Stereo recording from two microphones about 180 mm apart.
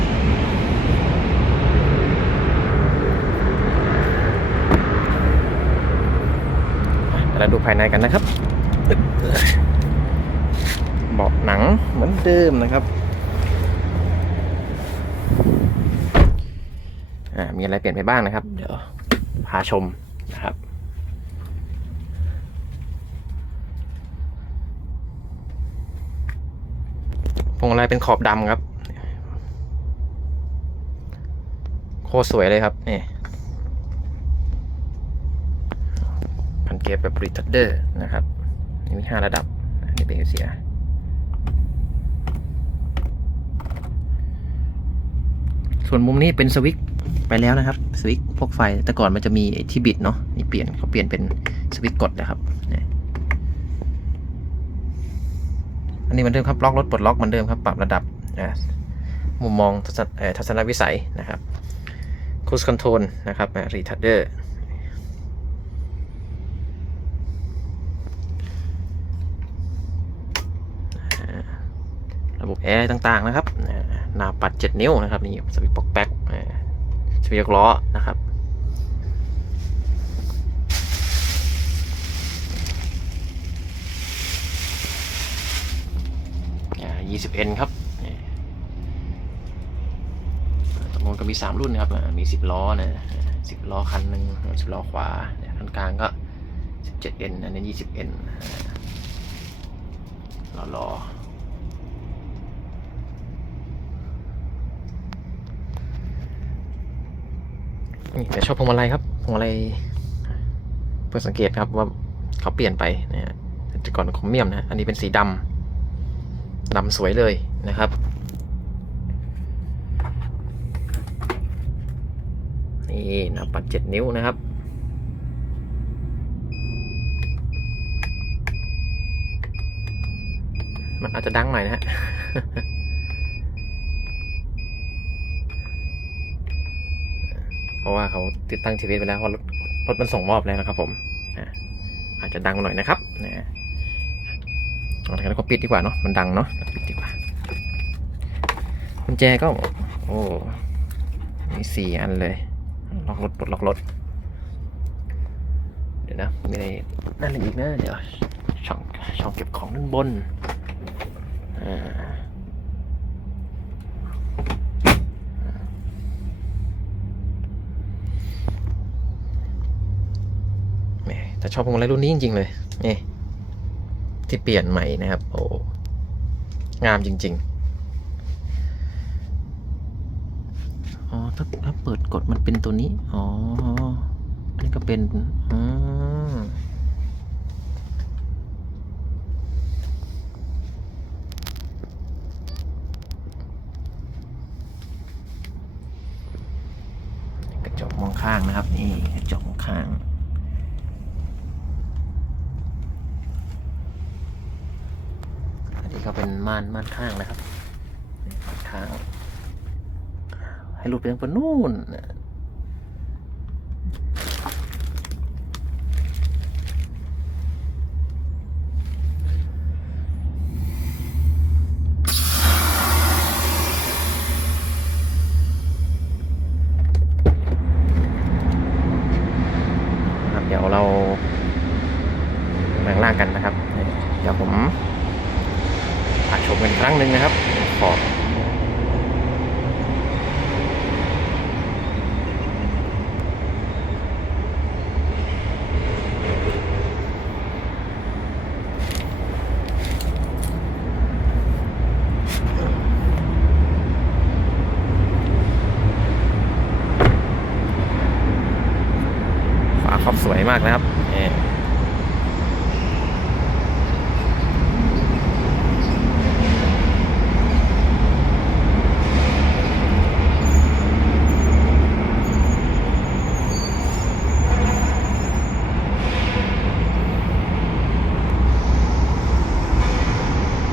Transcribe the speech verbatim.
เราดูภายในกันนะครับเบาะหนังเหมือนเดิมนะครับอ่ามีอะไรเปลี่ยนไปบ้างนะครับเดี๋ยวพาชมนะครับพวงมาลัยเป็นขอบดำครับโคตรสวยเลยครับนี่พันเกจแบบรีทัชเดอร์นะครับนี่มีห้าระดับนี่เป็นเสียส่วนมุมนี้เป็นสวิตช์ไปแล้วนะครับสวิตช์พวกไฟแต่ก่อนมันจะมีที่บิดเนาะนี่เปลี่ยนเขาเปลี่ยนเป็นสวิตช์กดนะครับอันนี้เหมือนเดิมครับล็อกรถปลดล็อกเหมือนเดิมครับปรับระดับมุมมองทัศนวิสัยนะครับครูซคอนโทรลนะครับรีทัชเดอร์ระบบแอร์ต่างๆนะครับหน้าปัดเจ็ดนิ้วนะครับนี่สวิตช์ปอกแป๊กสวิตช์ยกล้อนะครับยี่สิบเอ็นครับตรงนู้นก็มีสามรุ่นนะครับมีสิบล้อนะสิบล้อคันหนึ่งสิบล้อขวาคันกลางก็สิบเจ็ดเอ็นอันนี้ยี่สิบเอ็นล้อล้อนี่แต่ชอบพวงมาลัยครับพวงมาลัยเพื่อสังเกตครับว่าเขาเปลี่ยนไปเนี่ยแต่ก่อนโครเมียมนะอันนี้เป็นสีดำดำสวยเลยนะครับนี่หน้าปัดเจ็ดนิ้วนะครับมันอาจจะดังหน่อยนะฮะเพราะว่าเขาติดตั้งชีวิตไปแล้วเพราะรถรถมันส่งมอบแล้วนะครับผมอาจจะดังหน่อยนะครับนะเราก็ปิดดีกว่าเนาะมันดังเนาะปิดดีกว่ากุญแจก็โอ้มีสี่อันเลยล็อกรถปลดล็อกรถเดี๋ยวนะมีอะไรนั่นอะไรอีกนะเดี๋ยวช่องช่องเก็บของด้านบนอ่าแต่ชอบพวงมาลัยรุ่นนี้จริงๆเลยนี่ที่เปลี่ยนใหม่นะครับโอ้งามจริงๆอ๋อถ้าถ้าเปิดกดมันเป็นตัวนี้อ๋ออันนี้ก็เป็นอ๋อกระจกมองข้างนะครับนี่กระจกมองข้างก็เป็นม่านม่านข้างนะครับม่านข้างให้หลุดไปทางบนนู่นเดี๋ยวเราแบ่งล่างกันนะครับเดี๋ยวผมชมกันครั้งหนึ่งนะครับขอบฝาครอบสวยมากนะครับ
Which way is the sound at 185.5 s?
Centre (ahead or behind).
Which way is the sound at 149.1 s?
20° right (ahead or behind).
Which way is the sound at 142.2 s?
15° right (ahead or behind).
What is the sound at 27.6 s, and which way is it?
Speech, centre (ahead or behind).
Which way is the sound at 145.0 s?
25° right (ahead or behind).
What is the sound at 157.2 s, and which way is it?
Speech, 15° left (ahead or behind).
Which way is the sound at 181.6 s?
5° right (ahead or behind).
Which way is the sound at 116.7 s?
Centre (ahead or behind).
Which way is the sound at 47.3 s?
15° left (ahead or behind).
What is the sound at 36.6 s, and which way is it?
Speech, 10° right (ahead or behind).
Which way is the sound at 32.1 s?
5° left (ahead or behind).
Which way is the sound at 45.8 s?
15° right (ahead or behind).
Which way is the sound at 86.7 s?
Centre (ahead or behind).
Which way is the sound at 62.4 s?
Centre (ahead or behind).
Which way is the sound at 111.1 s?
10° left (ahead or behind).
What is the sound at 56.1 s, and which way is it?
Speech, centre (ahead or behind).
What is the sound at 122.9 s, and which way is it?
Speech, 15° right (ahead or behind).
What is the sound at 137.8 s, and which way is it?
Speech, 15° right (ahead or behind).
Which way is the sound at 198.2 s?
15° right (ahead or behind).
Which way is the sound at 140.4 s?
15° right (ahead or behind).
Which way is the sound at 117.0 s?
Centre (ahead or behind).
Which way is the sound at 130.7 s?
20° right (ahead or behind).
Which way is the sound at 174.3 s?
5° right (ahead or behind).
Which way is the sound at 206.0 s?
20° right (ahead or behind).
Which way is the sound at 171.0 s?
5° right (ahead or behind).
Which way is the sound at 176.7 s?
Centre (ahead or behind).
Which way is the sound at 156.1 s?
Centre (ahead or behind).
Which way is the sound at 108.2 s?
5° left (ahead or behind).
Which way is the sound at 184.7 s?
5° right (ahead or behind).